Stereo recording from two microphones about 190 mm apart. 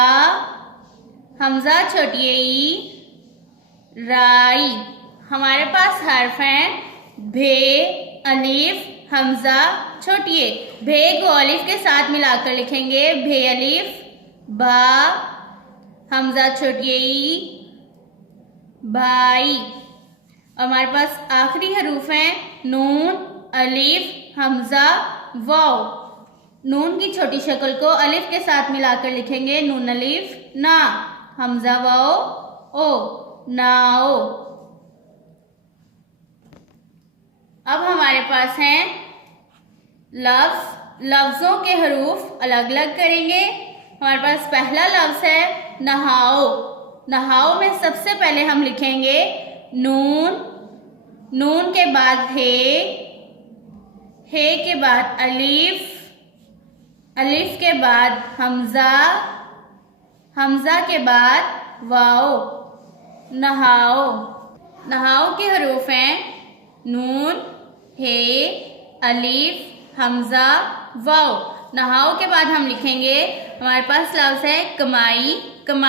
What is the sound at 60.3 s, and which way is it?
A woman's voice, 60° right (ahead or behind).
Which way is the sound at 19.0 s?
60° right (ahead or behind).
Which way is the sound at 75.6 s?
60° right (ahead or behind).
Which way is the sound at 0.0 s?
60° right (ahead or behind).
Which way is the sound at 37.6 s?
55° right (ahead or behind).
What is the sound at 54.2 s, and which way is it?
A woman's voice, 60° right (ahead or behind).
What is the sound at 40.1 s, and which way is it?
A woman's voice, 60° right (ahead or behind).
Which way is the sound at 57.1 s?
60° right (ahead or behind).